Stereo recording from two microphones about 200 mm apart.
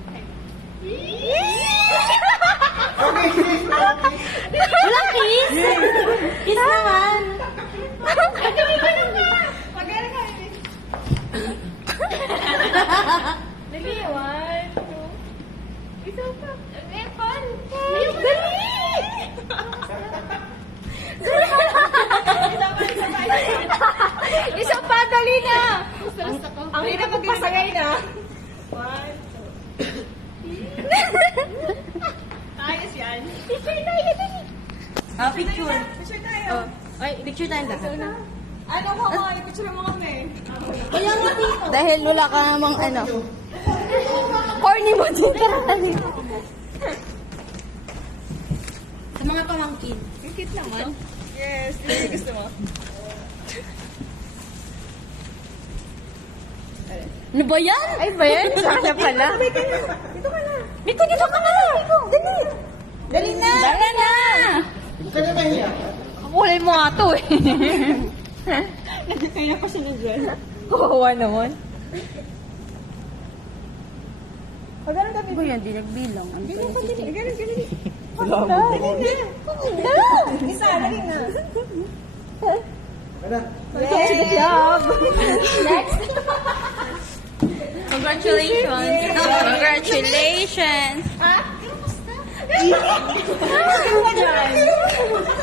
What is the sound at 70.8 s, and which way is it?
A man's voice, 25° right (ahead or behind).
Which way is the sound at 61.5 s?
25° right (ahead or behind).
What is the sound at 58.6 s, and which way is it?
Speech, 10° right (ahead or behind).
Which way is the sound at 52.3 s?
55° right (ahead or behind).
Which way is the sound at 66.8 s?
Centre (ahead or behind).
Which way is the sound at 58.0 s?
5° left (ahead or behind).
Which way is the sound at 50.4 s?
40° right (ahead or behind).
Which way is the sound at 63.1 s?
10° right (ahead or behind).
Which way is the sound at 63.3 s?
30° right (ahead or behind).